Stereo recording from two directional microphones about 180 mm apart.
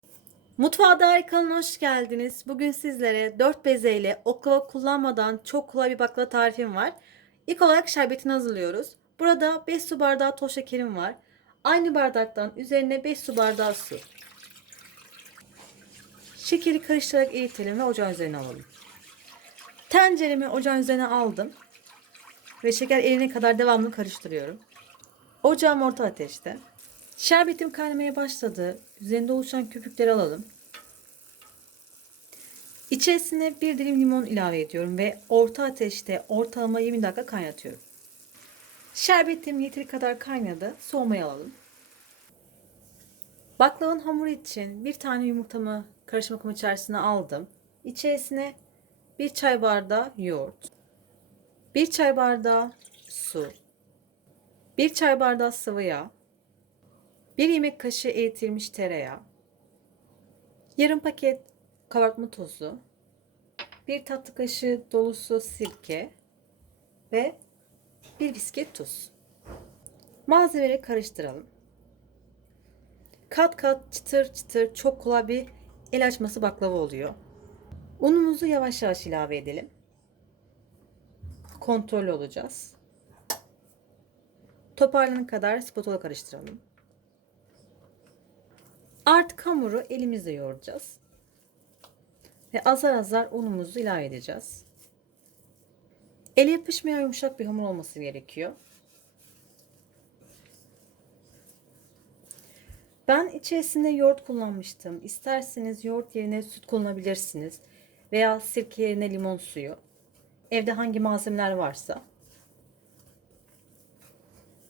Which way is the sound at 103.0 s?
50° right (ahead or behind).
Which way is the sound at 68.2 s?
60° right (ahead or behind).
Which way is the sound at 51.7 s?
60° right (ahead or behind).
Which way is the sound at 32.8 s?
55° right (ahead or behind).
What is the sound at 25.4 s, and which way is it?
Speech, 45° right (ahead or behind).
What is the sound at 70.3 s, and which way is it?
Speech, 60° right (ahead or behind).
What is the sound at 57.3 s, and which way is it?
Speech, 60° right (ahead or behind).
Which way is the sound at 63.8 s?
60° right (ahead or behind).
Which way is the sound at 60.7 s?
60° right (ahead or behind).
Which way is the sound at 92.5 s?
55° right (ahead or behind).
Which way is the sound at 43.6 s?
65° right (ahead or behind).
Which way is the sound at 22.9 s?
60° right (ahead or behind).